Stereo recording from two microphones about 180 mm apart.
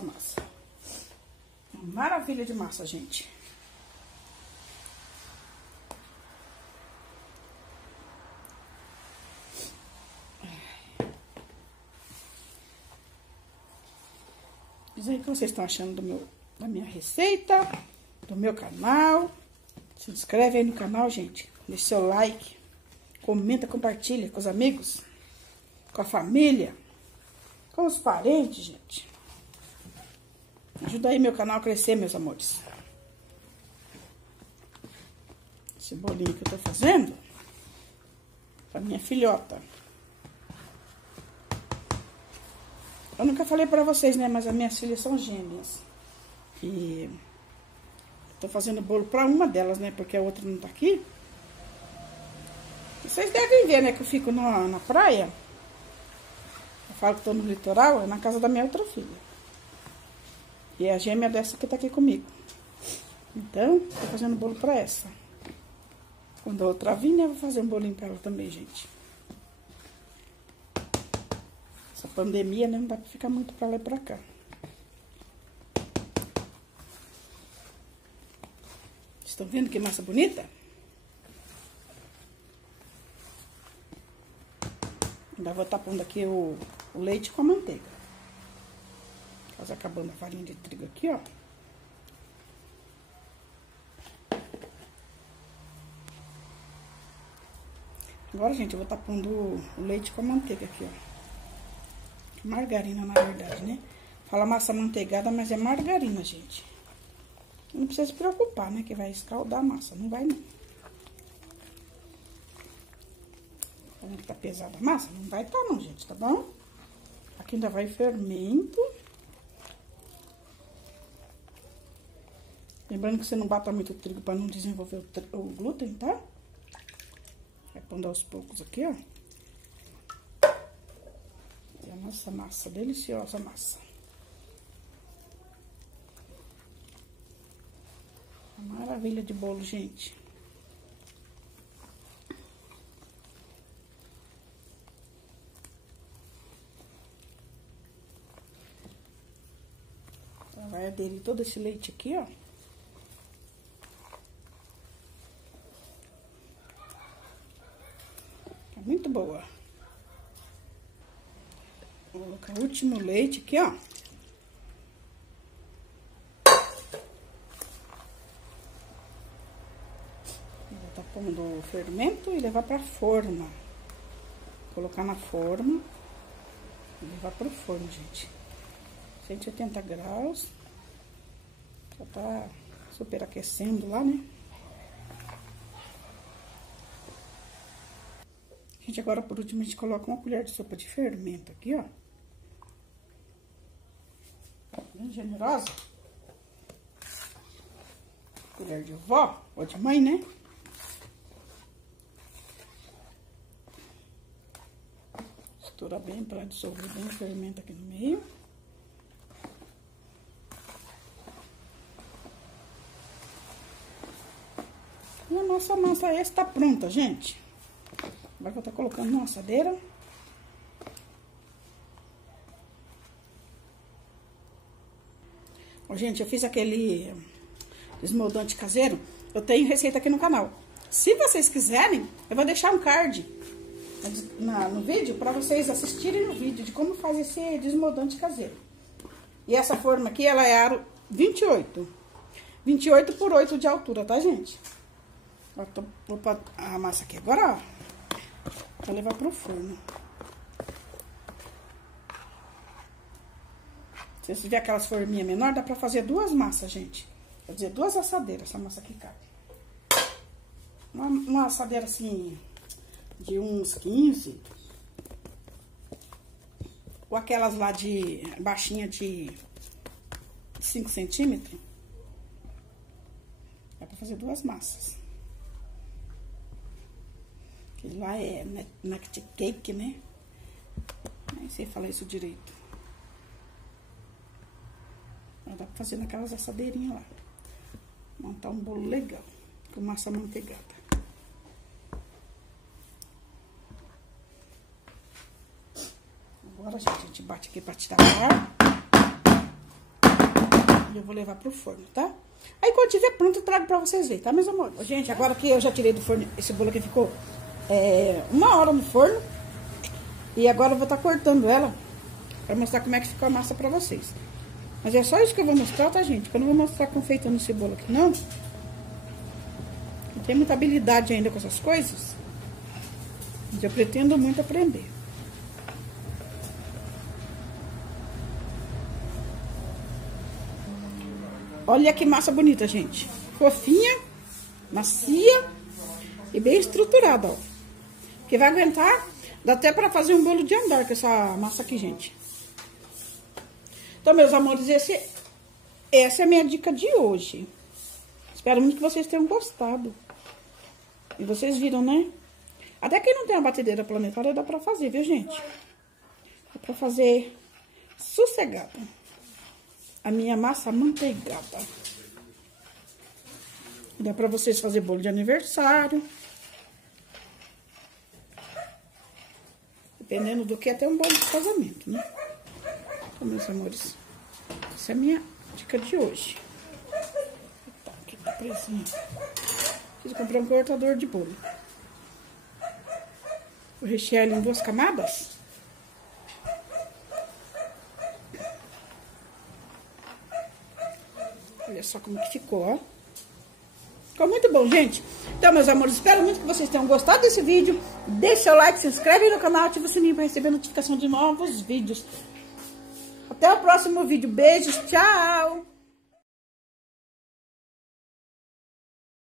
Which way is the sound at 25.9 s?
35° right (ahead or behind).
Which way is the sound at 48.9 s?
45° right (ahead or behind).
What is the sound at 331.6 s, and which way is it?
A woman's voice, 35° right (ahead or behind).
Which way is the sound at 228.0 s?
30° right (ahead or behind).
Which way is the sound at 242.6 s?
35° right (ahead or behind).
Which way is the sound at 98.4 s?
35° right (ahead or behind).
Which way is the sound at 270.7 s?
40° right (ahead or behind).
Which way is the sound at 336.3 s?
45° right (ahead or behind).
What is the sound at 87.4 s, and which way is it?
Speech, 40° right (ahead or behind).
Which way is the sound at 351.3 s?
30° right (ahead or behind).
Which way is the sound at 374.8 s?
65° right (ahead or behind).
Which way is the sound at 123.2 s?
35° right (ahead or behind).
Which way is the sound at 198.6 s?
35° right (ahead or behind).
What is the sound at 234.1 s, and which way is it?
A woman's voice, 25° right (ahead or behind).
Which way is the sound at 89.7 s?
35° right (ahead or behind).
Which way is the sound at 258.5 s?
45° right (ahead or behind).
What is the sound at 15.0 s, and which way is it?
Speech, 30° right (ahead or behind).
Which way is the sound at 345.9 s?
40° right (ahead or behind).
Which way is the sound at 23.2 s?
35° right (ahead or behind).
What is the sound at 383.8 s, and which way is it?
A woman's voice, 70° right (ahead or behind).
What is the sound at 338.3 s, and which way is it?
A woman's voice, 45° right (ahead or behind).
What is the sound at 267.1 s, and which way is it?
Speech, 40° right (ahead or behind).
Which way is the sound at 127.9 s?
45° right (ahead or behind).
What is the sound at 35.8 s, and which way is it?
A woman's voice, 25° right (ahead or behind).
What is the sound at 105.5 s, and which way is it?
Speech, 55° right (ahead or behind).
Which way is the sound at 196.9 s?
10° left (ahead or behind).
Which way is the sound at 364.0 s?
40° right (ahead or behind).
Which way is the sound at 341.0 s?
45° right (ahead or behind).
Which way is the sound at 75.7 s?
25° right (ahead or behind).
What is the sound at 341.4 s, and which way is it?
A woman's voice, 30° right (ahead or behind).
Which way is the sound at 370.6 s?
60° right (ahead or behind).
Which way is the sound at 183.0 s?
35° right (ahead or behind).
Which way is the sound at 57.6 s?
30° right (ahead or behind).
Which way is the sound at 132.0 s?
40° right (ahead or behind).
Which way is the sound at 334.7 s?
35° right (ahead or behind).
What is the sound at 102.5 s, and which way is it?
Speech, 50° right (ahead or behind).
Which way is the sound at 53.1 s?
30° right (ahead or behind).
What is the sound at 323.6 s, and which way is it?
A woman's voice, 55° right (ahead or behind).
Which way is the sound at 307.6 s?
25° right (ahead or behind).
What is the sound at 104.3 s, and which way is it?
Speech, 40° right (ahead or behind).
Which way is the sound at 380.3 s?
60° right (ahead or behind).